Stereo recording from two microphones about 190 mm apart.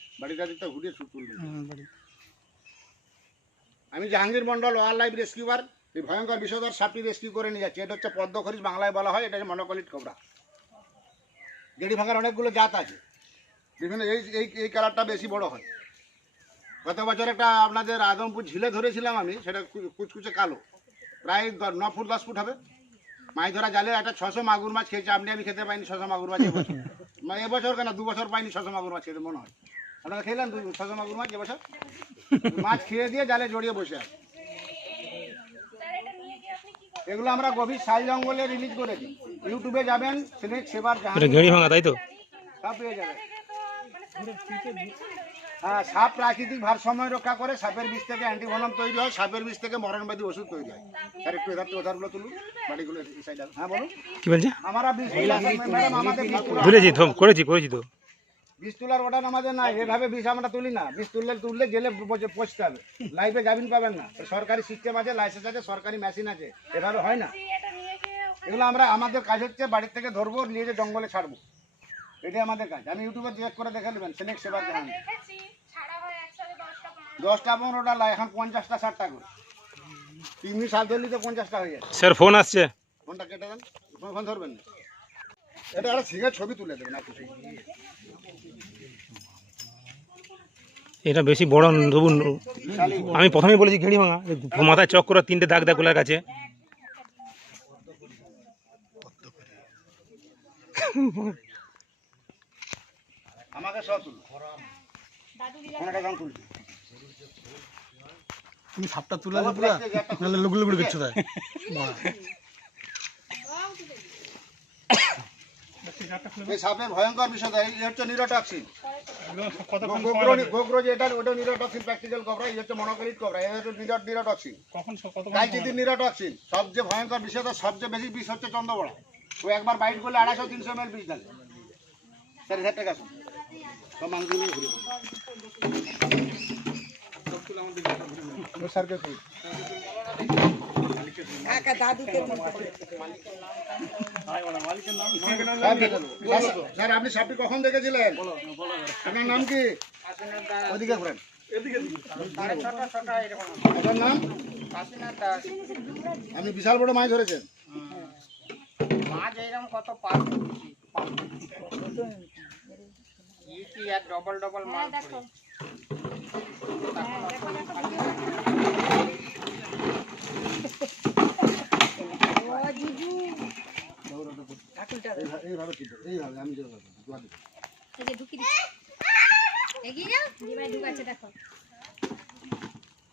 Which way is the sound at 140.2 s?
15° right (ahead or behind).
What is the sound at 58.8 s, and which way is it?
A man's voice, 35° left (ahead or behind).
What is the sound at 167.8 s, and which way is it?
Sewing machine, 20° left (ahead or behind).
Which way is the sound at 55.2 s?
45° left (ahead or behind).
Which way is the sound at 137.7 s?
5° left (ahead or behind).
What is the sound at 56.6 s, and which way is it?
A man's voice, 10° right (ahead or behind).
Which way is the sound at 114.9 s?
45° right (ahead or behind).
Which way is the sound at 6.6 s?
30° right (ahead or behind).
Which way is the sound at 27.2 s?
Centre (ahead or behind).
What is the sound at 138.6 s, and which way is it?
Speech, 15° left (ahead or behind).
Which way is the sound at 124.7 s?
50° right (ahead or behind).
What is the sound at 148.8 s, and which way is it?
Speech, 60° right (ahead or behind).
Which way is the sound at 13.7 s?
5° left (ahead or behind).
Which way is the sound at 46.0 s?
Centre (ahead or behind).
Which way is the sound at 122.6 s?
5° right (ahead or behind).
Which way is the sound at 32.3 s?
10° right (ahead or behind).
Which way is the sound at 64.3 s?
50° right (ahead or behind).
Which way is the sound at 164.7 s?
20° right (ahead or behind).